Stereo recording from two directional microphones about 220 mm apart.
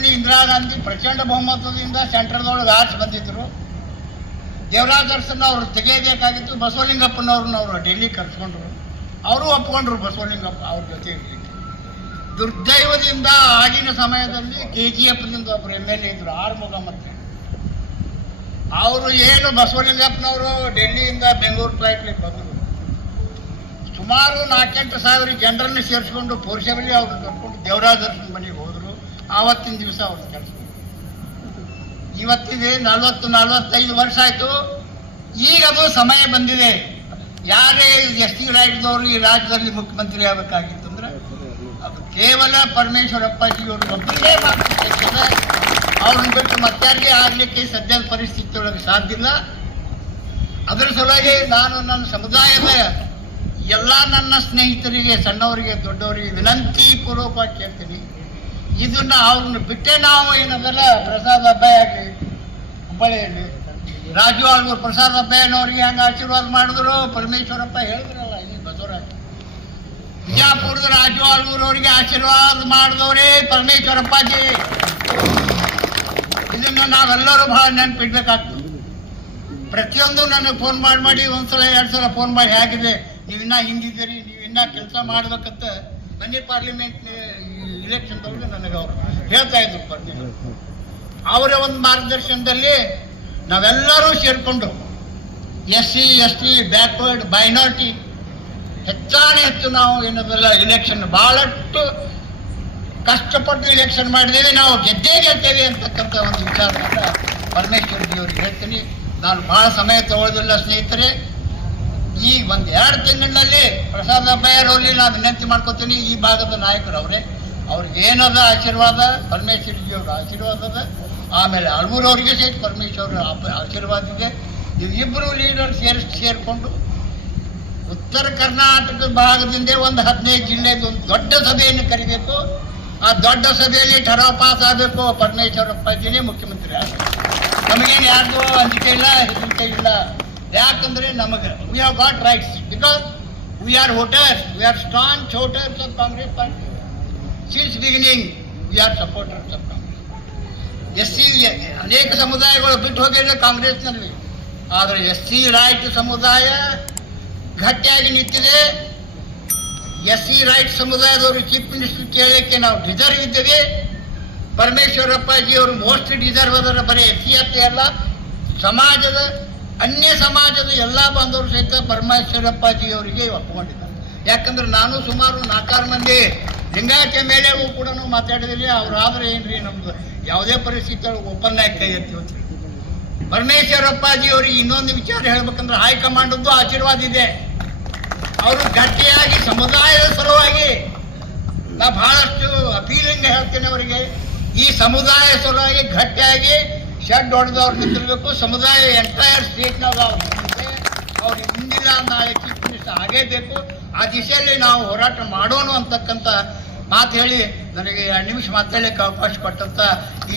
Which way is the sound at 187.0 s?
15° left (ahead or behind).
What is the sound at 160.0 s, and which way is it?
A man's voice, 15° left (ahead or behind).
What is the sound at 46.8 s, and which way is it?
A man's voice, 15° left (ahead or behind).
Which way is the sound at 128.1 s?
20° left (ahead or behind).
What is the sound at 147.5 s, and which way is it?
A man's voice, 15° left (ahead or behind).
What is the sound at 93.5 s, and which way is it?
A man's voice, 20° left (ahead or behind).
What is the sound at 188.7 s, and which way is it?
A man's voice, 15° left (ahead or behind).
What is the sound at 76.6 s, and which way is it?
A man's voice, 15° left (ahead or behind).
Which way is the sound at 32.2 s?
15° left (ahead or behind).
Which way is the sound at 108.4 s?
45° right (ahead or behind).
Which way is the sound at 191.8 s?
15° left (ahead or behind).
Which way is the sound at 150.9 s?
15° left (ahead or behind).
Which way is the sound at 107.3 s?
45° right (ahead or behind).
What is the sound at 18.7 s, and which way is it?
A man's voice, 15° left (ahead or behind).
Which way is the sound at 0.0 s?
15° left (ahead or behind).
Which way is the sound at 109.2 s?
20° left (ahead or behind).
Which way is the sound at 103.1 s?
20° left (ahead or behind).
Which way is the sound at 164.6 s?
15° left (ahead or behind).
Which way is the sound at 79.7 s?
15° left (ahead or behind).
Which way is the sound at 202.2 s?
40° left (ahead or behind).